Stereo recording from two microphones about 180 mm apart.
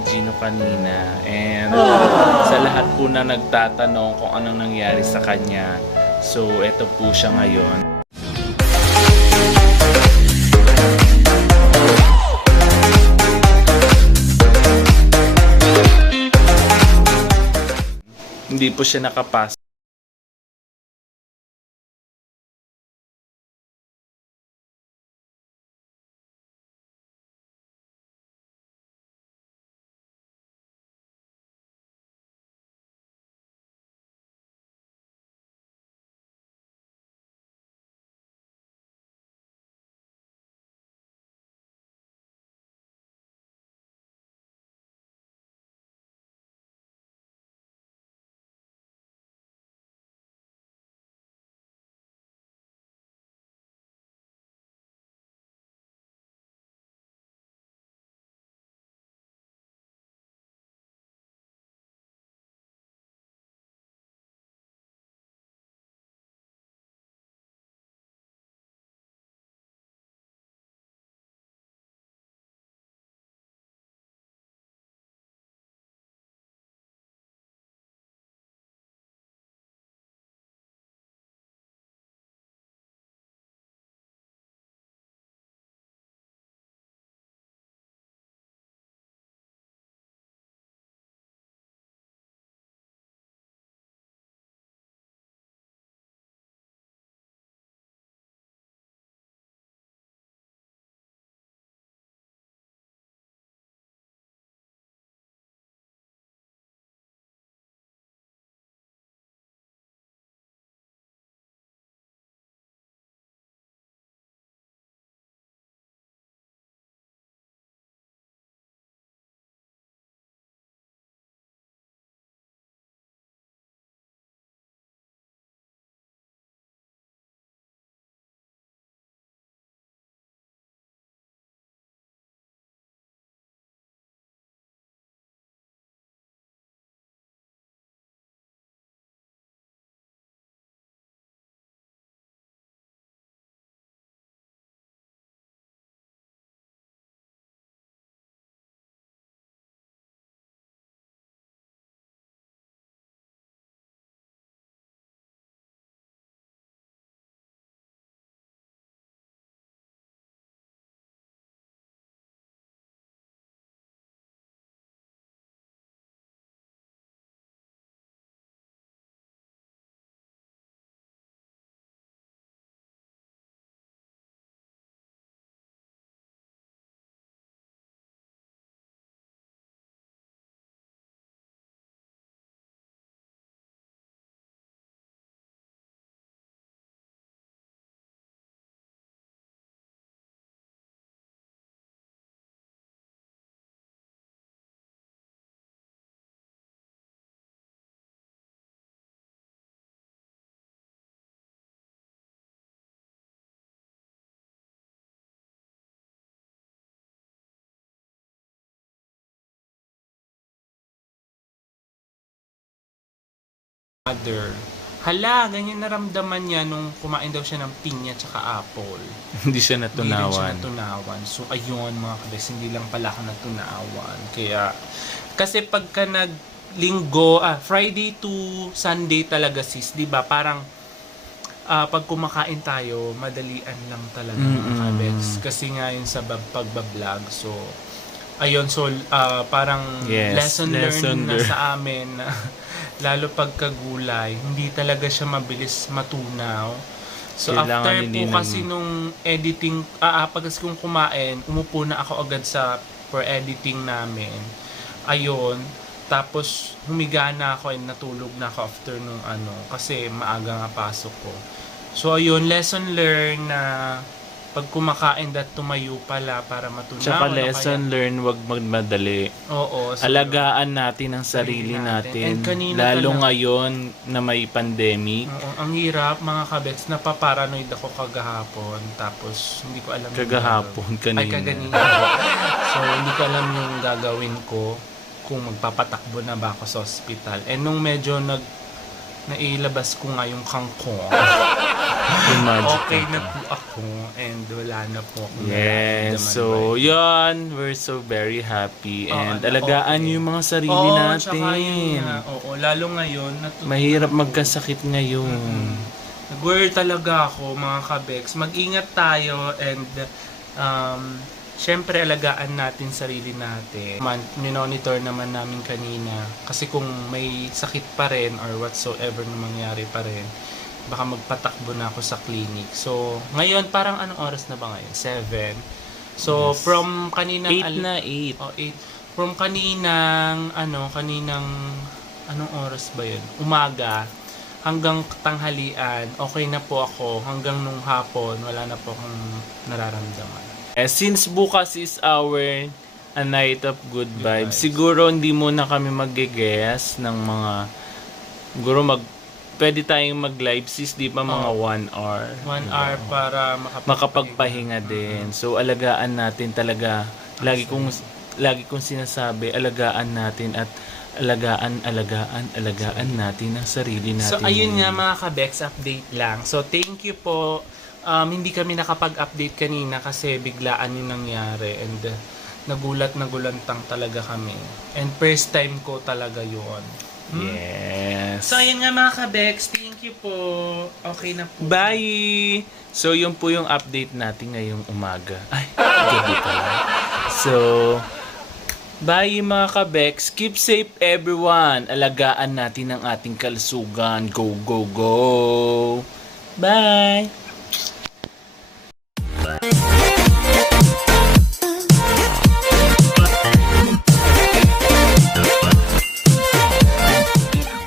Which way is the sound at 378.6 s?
15° right (ahead or behind).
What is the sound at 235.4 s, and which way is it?
A man's voice, 20° right (ahead or behind).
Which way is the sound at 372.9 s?
15° right (ahead or behind).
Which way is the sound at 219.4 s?
10° left (ahead or behind).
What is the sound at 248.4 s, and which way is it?
Speech, 20° right (ahead or behind).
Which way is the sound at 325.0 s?
20° right (ahead or behind).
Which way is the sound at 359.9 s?
10° left (ahead or behind).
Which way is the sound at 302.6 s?
15° right (ahead or behind).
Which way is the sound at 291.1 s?
Centre (ahead or behind).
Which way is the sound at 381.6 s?
10° left (ahead or behind).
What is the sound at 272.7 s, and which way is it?
Speech, 10° left (ahead or behind).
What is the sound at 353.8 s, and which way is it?
A man's voice, 10° left (ahead or behind).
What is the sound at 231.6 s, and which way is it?
Speech, 15° right (ahead or behind).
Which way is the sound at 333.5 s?
20° right (ahead or behind).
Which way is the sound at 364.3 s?
20° right (ahead or behind).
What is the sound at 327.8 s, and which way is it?
Speech, 5° left (ahead or behind).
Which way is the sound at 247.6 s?
10° left (ahead or behind).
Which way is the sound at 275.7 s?
15° right (ahead or behind).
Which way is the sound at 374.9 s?
20° right (ahead or behind).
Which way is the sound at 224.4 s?
20° right (ahead or behind).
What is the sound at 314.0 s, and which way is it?
Speech, 20° right (ahead or behind).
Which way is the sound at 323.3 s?
20° right (ahead or behind).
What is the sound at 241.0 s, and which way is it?
Speech, 10° left (ahead or behind).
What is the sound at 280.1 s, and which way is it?
Speech, 10° left (ahead or behind).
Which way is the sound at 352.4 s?
20° right (ahead or behind).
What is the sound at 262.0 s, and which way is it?
Speech, 20° right (ahead or behind).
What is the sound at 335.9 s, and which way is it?
Speech, 20° right (ahead or behind).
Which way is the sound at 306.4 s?
15° right (ahead or behind).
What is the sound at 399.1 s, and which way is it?
Music, centre (ahead or behind).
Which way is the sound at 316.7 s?
25° right (ahead or behind).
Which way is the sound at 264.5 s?
15° right (ahead or behind).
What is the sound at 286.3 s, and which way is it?
Speech, 15° right (ahead or behind).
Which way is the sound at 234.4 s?
15° left (ahead or behind).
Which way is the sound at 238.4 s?
20° right (ahead or behind).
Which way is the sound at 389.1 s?
5° left (ahead or behind).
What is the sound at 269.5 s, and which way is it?
Speech, 20° right (ahead or behind).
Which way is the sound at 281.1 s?
20° right (ahead or behind).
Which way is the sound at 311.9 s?
15° right (ahead or behind).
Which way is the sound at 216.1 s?
20° right (ahead or behind).